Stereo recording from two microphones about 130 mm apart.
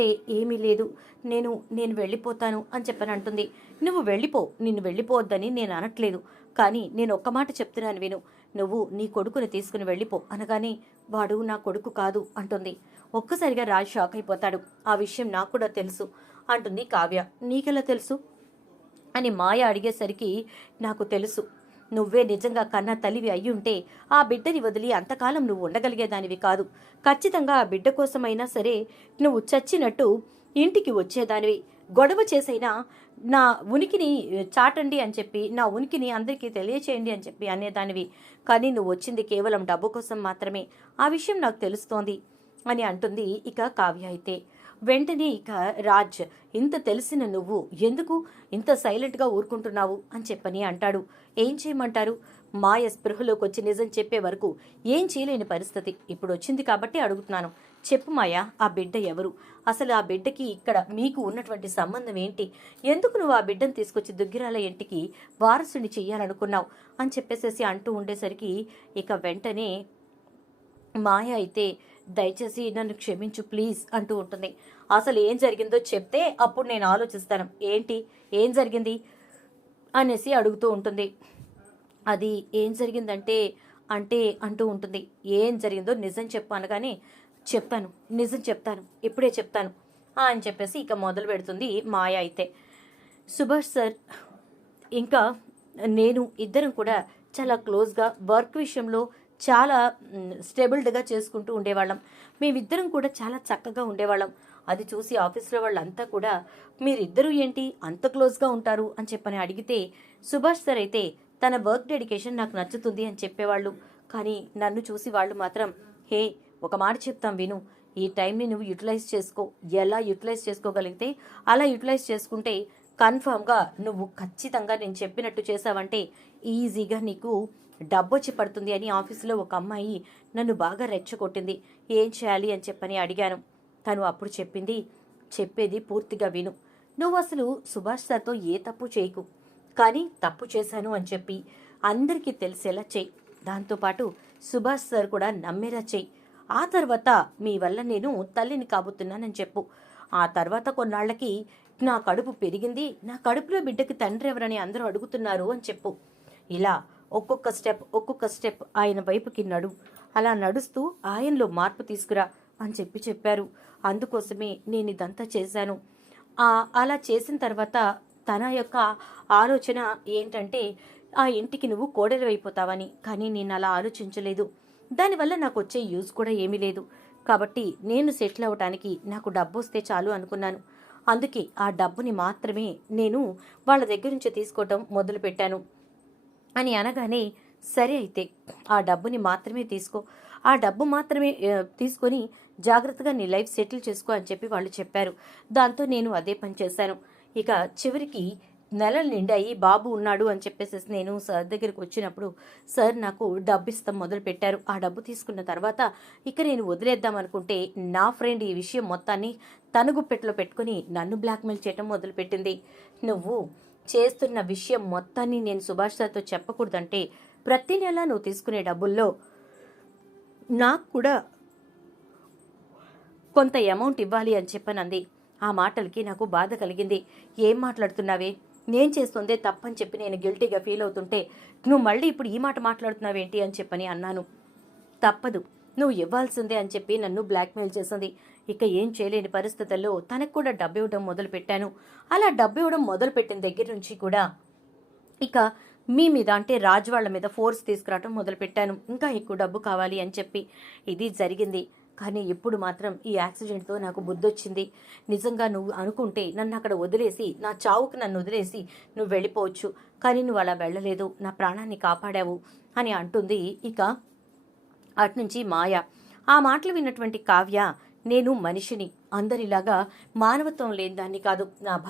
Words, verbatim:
ఏమీ లేదు, నేను నేను వెళ్ళిపోతాను అని చెప్పని అంటుంది. నువ్వు వెళ్ళిపో, నిన్ను వెళ్ళిపోవద్దని నేను అనట్లేదు, కానీ నేను ఒక్క మాట చెప్తున్నాను విను, నువ్వు నీ కొడుకుని తీసుకుని వెళ్ళిపో అనగానే వాడు నా కొడుకు కాదు అంటుంది. ఒక్కసారిగా రాజ్ షాక్ అయిపోతాడు. ఆ విషయం నాకు కూడా తెలుసు అంటుంది కావ్య. నీకెలా తెలుసు అని మాయ అడిగేసరికి నాకు తెలుసు, నువ్వే నిజంగా కన్నా తల్లివి అయ్యుంటే ఆ బిడ్డని వదిలి అంతకాలం నువ్వు ఉండగలిగేదానివి కాదు. ఖచ్చితంగా ఆ బిడ్డ కోసమైనా సరే నువ్వు చచ్చినట్టు ఇంటికి వచ్చేదానివి. గొడవ చేసైనా నా ఉనికిని చాటండి అని చెప్పి, నా ఉనికిని అందరికీ తెలియచేయండి అని చెప్పి అనేదానివి. కానీ నువ్వు వచ్చింది కేవలం డబ్బు కోసం మాత్రమే, ఆ విషయం నాకు తెలుస్తోంది అని అంటుంది ఇక కావ్య. అయితే వెంటనే ఇక రాజ్, ఇంత తెలిసిన నువ్వు ఎందుకు ఇంత సైలెంట్గా ఊరుకుంటున్నావు అని చెప్పని అంటాడు. ఏం చేయమంటారు, మాయ స్పృహలోకి వచ్చి నిజం చెప్పే వరకు ఏం చేయలేని పరిస్థితి. ఇప్పుడు వచ్చింది కాబట్టి అడుగుతున్నాను, చెప్పు మాయ, ఆ బిడ్డ ఎవరు? అసలు ఆ బిడ్డకి ఇక్కడ మీకు ఉన్నటువంటి సంబంధం ఏంటి? ఎందుకు నువ్వు ఆ బిడ్డను తీసుకొచ్చి దుగ్గిరాల ఇంటికి వారసుని చెయ్యాలనుకున్నావు అని చెప్పేసేసి అంటూ ఉండేసరికి ఇక వెంటనే మాయ అయితే దయచేసి నన్ను క్షమించు ప్లీజ్ అంటూ ఉంటుంది. అసలు ఏం జరిగిందో చెప్తే అప్పుడు నేను ఆలోచిస్తాను. ఏంటి ఏం జరిగింది అనేసి అడుగుతూ ఉంటుంది. అది ఏం జరిగిందంటే అంటే అంటూ ఉంటుంది. ఏం జరిగిందో నిజం చెప్పు అనగానే చెప్తాను, నిజం చెప్తాను, ఇప్పుడే చెప్తాను అని చెప్పేసి ఇక మొదలు పెడుతుంది మాయ. అయితే సుభాష్ సార్ ఇంకా నేను ఇద్దరం కూడా చాలా క్లోజ్గా వర్క్ విషయంలో చాలా స్టేబుల్డ్గా చేసుకుంటూ ఉండేవాళ్ళం. మేమిద్దరం కూడా చాలా చక్కగా ఉండేవాళ్ళం. అది చూసి ఆఫీస్లో వాళ్ళంతా కూడా మీరిద్దరూ ఏంటి అంత క్లోజ్గా ఉంటారు అని చెప్పని అడిగితే, సుభాష్ సార్ అయితే తన వర్క్ డెడికేషన్ నాకు నచ్చుతుంది అని చెప్పేవాళ్ళు. కానీ నన్ను చూసి వాళ్ళు మాత్రం, హే ఒక మాట చెప్తాం విను, ఈ టైంని నువ్వు యూటిలైజ్ చేసుకో, ఎలా యూటిలైజ్ చేసుకోగలిగితే అలా యూటిలైజ్ చేసుకుంటే కన్ఫామ్గా నువ్వు ఖచ్చితంగా నేను చెప్పినట్టు చేసావంటే ఈజీగా నీకు డబ్బు వచ్చి పడుతుంది అని ఆఫీసులో ఒక అమ్మాయి నన్ను బాగా రెచ్చగొట్టింది. ఏం చేయాలి అని చెప్పని అడిగాను. తను అప్పుడు చెప్పింది, చెప్పేది పూర్తిగా విను, నువ్వు అసలు సుభాష్ సార్తో ఏ తప్పు చేయకు, కానీ తప్పు చేశాను అని చెప్పి అందరికీ తెలిసేలా చెయ్యి. దాంతోపాటు సుభాష్ సార్ కూడా నమ్మేలా చెయ్యి. ఆ తర్వాత మీ వల్ల నేను తల్లిని కాబోతున్నానని చెప్పు. ఆ తర్వాత కొన్నాళ్లకి నా కడుపు పెరిగింది, నా కడుపులో బిడ్డకి తండ్రి ఎవరని అందరూ అడుగుతున్నారు అని చెప్పు. ఇలా ఒక్కొక్క స్టెప్ ఒక్కొక్క స్టెప్ ఆయన వైపుకి నడు, అలా నడుస్తూ ఆయనలో మార్పు తీసుకురా అని చెప్పి చెప్పారు. అందుకోసమే నేను ఇదంతా చేశాను. అలా చేసిన తర్వాత తన యొక్క ఆలోచన ఏంటంటే ఆ ఇంటికి నువ్వు కోడలు అయిపోతావని. కానీ నేను అలా ఆలోచించలేదు. దానివల్ల నాకు వచ్చే యూజ్ కూడా ఏమీ లేదు. కాబట్టి నేను సెటిల్ అవ్వటానికి నాకు డబ్బు వస్తే చాలు అనుకున్నాను. అందుకే ఆ డబ్బుని మాత్రమే నేను వాళ్ళ దగ్గర నుంచి తీసుకోవటం మొదలుపెట్టాను అని అనగానే, సరే అయితే ఆ డబ్బుని మాత్రమే తీసుకో, ఆ డబ్బు మాత్రమే తీసుకొని జాగ్రత్తగా నీ లైఫ్ సెటిల్ చేసుకో అని చెప్పి వాళ్ళు చెప్పారు. దాంతో నేను అదే పని చేశాను. ఇక చివరికి నెలలు నిండాయి, బాబు ఉన్నాడు అని చెప్పేసి నేను సార్ దగ్గరికి వచ్చినప్పుడు సార్ నాకు డబ్బు ఇస్తాం మొదలు పెట్టారు. ఆ డబ్బు తీసుకున్న తర్వాత ఇక నేను వదిలేద్దాం అనుకుంటే నా ఫ్రెండ్ ఈ విషయం మొత్తాన్ని తన గుప్పెట్లో పెట్టుకుని నన్ను బ్లాక్మెయిల్ చేయడం మొదలుపెట్టింది. నువ్వు చేస్తున్న విషయం మొత్తాన్ని నేను సుభాష్ సార్తో చెప్పకూడదంటే ప్రతి నెల నువ్వు తీసుకునే డబ్బుల్లో నాకు కూడా కొంత అమౌంట్ ఇవ్వాలి అని చెప్పనంది. ఆ మాటలకి నాకు బాధ కలిగింది. ఏం మాట్లాడుతున్నావే, నేను చేస్తుందే తప్పని చెప్పి నేను గిల్టీగా ఫీల్ అవుతుంటే నువ్వు మళ్ళీ ఇప్పుడు ఈ మాట మాట్లాడుతున్నావేంటి అని చెప్పని అన్నాను. తప్పదు, నువ్వు ఇవ్వాల్సిందే అని చెప్పి నన్ను బ్లాక్మెయిల్ చేసింది. ఇక ఏం చేయలేని పరిస్థితుల్లో తనకు కూడా డబ్బు ఇవ్వడం మొదలు పెట్టాను. అలా డబ్బు ఇవ్వడం మొదలు పెట్టిన దగ్గర నుంచి కూడా ఇక మీ మీద అంటే రాజు వాళ్ళ మీద ఫోర్స్ తీసుకురావడం మొదలు పెట్టాను, ఇంకా ఎక్కువ డబ్బు కావాలి అని చెప్పి. ఇది జరిగింది. కానీ ఇప్పుడు మాత్రం ఈ యాక్సిడెంట్తో నాకు బుద్ధొచ్చింది. నిజంగా నువ్వు అనుకుంటే నన్ను అక్కడ వదిలేసి, నా చావుకు నన్ను వదిలేసి నువ్వు వెళ్ళిపోవచ్చు, కానీ నువ్వు అలా వెళ్ళలేదు, నా ప్రాణాన్ని కాపాడావు అని అంటుంది ఇక అట్నుంచి మాయ. ఆ మాటలు విన్నటువంటి కావ్య, నేను మనిషిని, అందరిలాగా మానవత్వం లేని దాన్ని కాదు, నా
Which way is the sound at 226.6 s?
10° right (ahead or behind).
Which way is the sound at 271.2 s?
10° left (ahead or behind).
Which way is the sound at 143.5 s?
Centre (ahead or behind).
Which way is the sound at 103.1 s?
10° right (ahead or behind).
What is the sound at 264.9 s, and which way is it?
A woman's voice, centre (ahead or behind).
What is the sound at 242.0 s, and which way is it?
A woman's voice, 5° left (ahead or behind).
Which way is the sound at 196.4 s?
15° right (ahead or behind).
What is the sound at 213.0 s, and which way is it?
Speech, 10° left (ahead or behind).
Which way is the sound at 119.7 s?
20° left (ahead or behind).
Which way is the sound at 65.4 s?
Centre (ahead or behind).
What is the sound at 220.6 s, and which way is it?
A woman's voice, centre (ahead or behind).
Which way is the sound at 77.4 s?
5° left (ahead or behind).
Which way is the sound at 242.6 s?
20° left (ahead or behind).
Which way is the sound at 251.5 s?
15° left (ahead or behind).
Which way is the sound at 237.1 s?
20° left (ahead or behind).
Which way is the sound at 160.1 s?
35° right (ahead or behind).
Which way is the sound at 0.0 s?
20° left (ahead or behind).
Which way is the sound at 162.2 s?
15° right (ahead or behind).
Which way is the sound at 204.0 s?
Centre (ahead or behind).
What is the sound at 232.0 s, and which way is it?
A woman's voice, centre (ahead or behind).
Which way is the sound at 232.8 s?
10° right (ahead or behind).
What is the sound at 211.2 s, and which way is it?
A woman's voice, 15° right (ahead or behind).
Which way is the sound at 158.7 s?
5° right (ahead or behind).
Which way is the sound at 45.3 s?
Centre (ahead or behind).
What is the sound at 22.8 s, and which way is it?
A woman's voice, 20° left (ahead or behind).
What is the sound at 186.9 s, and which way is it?
A woman's voice, 15° right (ahead or behind).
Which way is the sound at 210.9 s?
Centre (ahead or behind).